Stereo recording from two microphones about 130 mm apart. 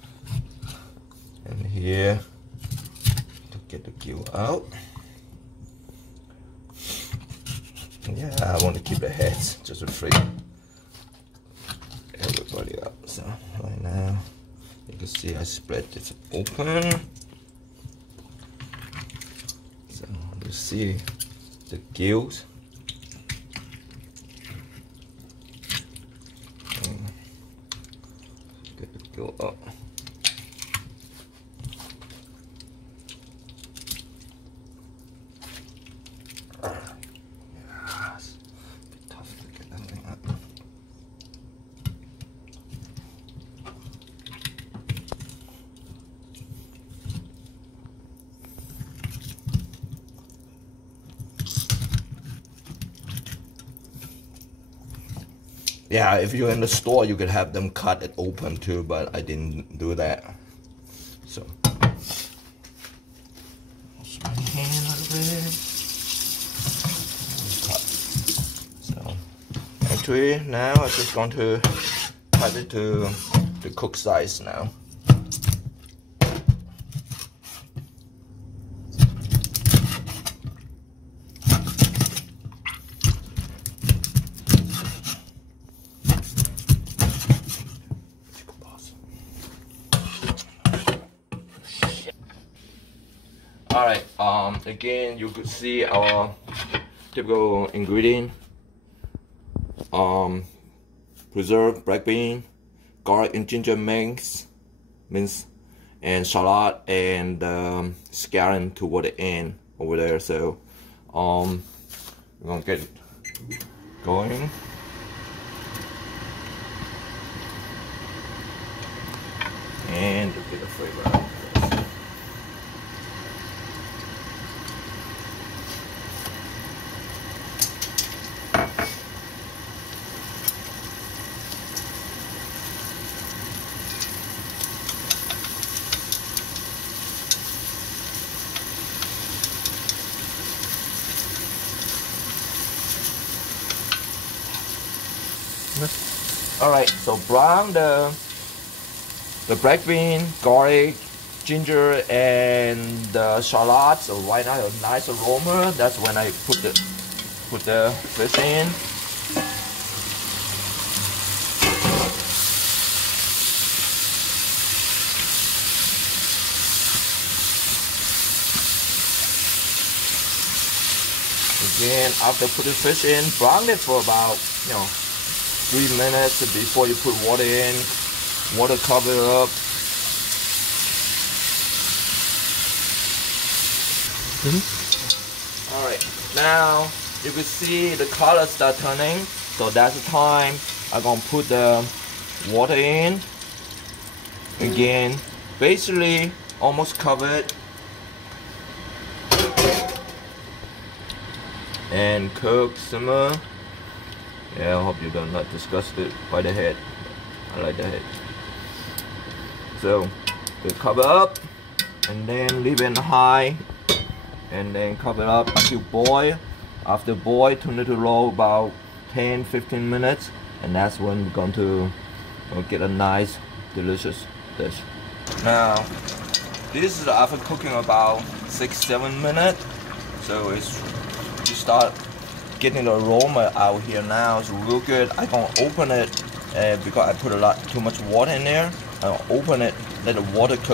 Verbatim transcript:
And here to get the glue out. Yeah, I want to keep the heads just to free everybody up. So right now you can see I spread this open. So you see the gills. Get the gill up. Yeah, if you're in the store, you could have them cut it open too, but I didn't do that. So, wash my hand a little bit. Cut. So, actually, now I'm just going to cut it to the cook size now. Alright, um, again, you could see our typical ingredient. Um, preserved black bean, garlic and ginger mince, mince and shallot, and um, scallion toward the end over there. So, um, we're gonna get it going. And a bit of flavor. Alright, so brown the the black bean, garlic, ginger, and the shallots. So right now a nice aroma. That's when I put the put the fish in. Again, after put the fish in, brown it for about, you know, three minutes before you put water in. Water cover it up. Mm-hmm. All right, now you can see the color start turning. So that's the time I'm gonna put the water in. Again, basically almost covered. And cook, simmer. Yeah, I hope you don't not disgusted by the head. I like the head. So, we cover up and then leave it high and then cover it up until boil. After boil, turn it to low about ten to fifteen minutes, and that's when we're going to we'll get a nice, delicious dish. Now, this is after cooking about six to seven minutes. So it's you start getting the aroma out here now. It's real good. I'm gonna open it uh, because I put a lot too much water in there. I'll open it, let the water cook.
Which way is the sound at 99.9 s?
55° left (ahead or behind).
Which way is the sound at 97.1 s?
65° left (ahead or behind).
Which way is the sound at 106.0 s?
60° left (ahead or behind).